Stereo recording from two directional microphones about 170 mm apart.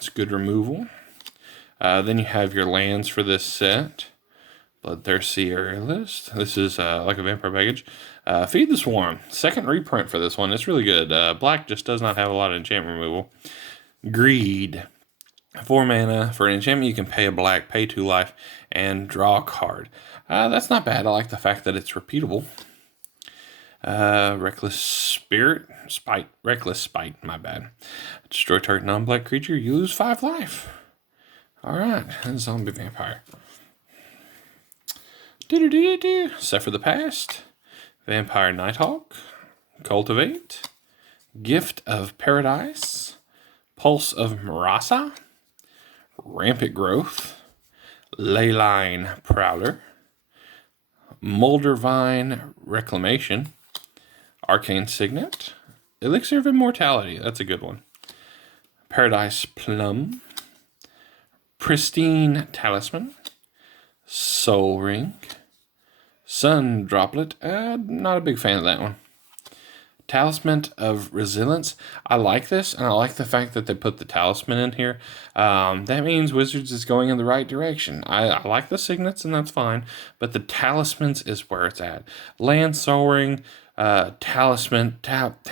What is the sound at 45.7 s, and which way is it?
Speech, 40° right (ahead or behind).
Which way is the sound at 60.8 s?
40° right (ahead or behind).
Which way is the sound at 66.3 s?
40° right (ahead or behind).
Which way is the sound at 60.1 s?
15° right (ahead or behind).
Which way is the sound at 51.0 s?
40° right (ahead or behind).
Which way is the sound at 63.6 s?
40° right (ahead or behind).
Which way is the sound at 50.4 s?
40° right (ahead or behind).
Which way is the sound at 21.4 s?
35° right (ahead or behind).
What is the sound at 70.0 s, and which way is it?
Speech, 40° right (ahead or behind).